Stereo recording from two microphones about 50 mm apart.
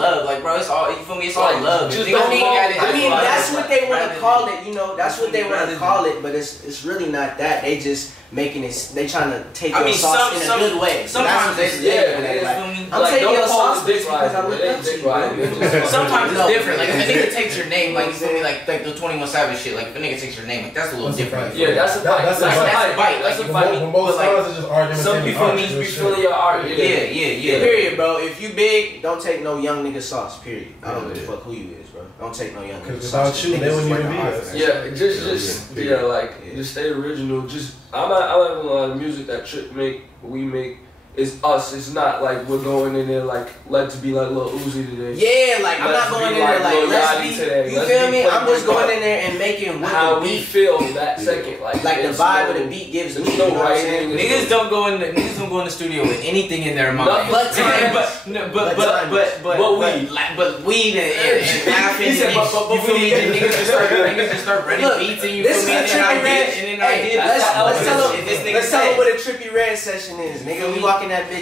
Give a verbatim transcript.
love, like bro, it's all you feel me. It's all love. Just don't mean, I mean, that's what they want to call it. You know, that's what they want to call it. But it's it's really not that. They just making it. They trying to take your sauce in a good way. Sometimes they yeah. I'm taking your sauce because I look up to you. Sometimes it's different. Like if a nigga takes your name, like you feel me, like like the twenty-one Savage shit. Like if a nigga takes your name, like that's a little different. Yeah, that's a fight. That's a fight. That's a fight. But like some people need to be feeling your art. Yeah, yeah, yeah. Period, bro. If you big, don't take no young nigga sauce. Period. I don't give a fuck who you is, bro. Don't take no young nigga sauce. Because without you, they wouldn't even be us. Yeah, just, just, yeah, like, just stay original. Just, I'm not, I like a lot of music that Trip make, we make. It's us. It's not like we're going in there like let's be like Lil Uzi today. Yeah, like I'm not going in there like let's be. Today. You let's feel me? I'm just going in there and making what how we feel that second. Like like the vibe of the beat gives me. No writing. Niggas don't go in. The, niggas don't go in the studio with anything in their mind. But time, but no, but but but but but weed, but weed and laughing. You feel me? Niggas just start niggas just start running beats and you feel me? And then I did and then I did. Let's tell them. Let's tell them what a Trippie Redd session is, nigga. We walk in that bitch.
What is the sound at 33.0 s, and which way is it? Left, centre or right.
A man's voice, centre.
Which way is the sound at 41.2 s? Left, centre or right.
Centre.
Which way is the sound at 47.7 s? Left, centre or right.
Centre.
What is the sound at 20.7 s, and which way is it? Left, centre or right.
Speech, centre.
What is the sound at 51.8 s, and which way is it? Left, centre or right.
A man's voice, centre.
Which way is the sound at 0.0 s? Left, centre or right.
Centre.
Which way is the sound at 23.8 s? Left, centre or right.
Centre.